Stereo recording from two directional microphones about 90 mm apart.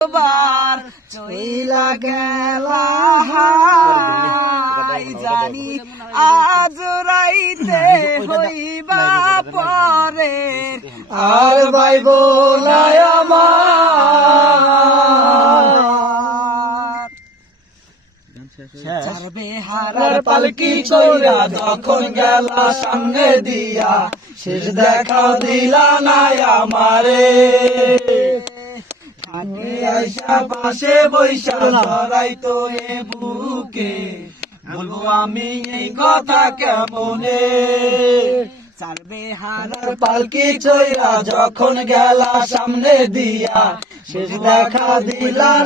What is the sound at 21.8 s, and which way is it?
Chant, 25° right (ahead or behind).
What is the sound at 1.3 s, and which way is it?
Mantra, 40° right (ahead or behind).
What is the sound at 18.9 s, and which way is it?
Speech, 45° right (ahead or behind).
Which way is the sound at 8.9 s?
40° right (ahead or behind).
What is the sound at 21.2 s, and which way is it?
Mantra, 40° right (ahead or behind).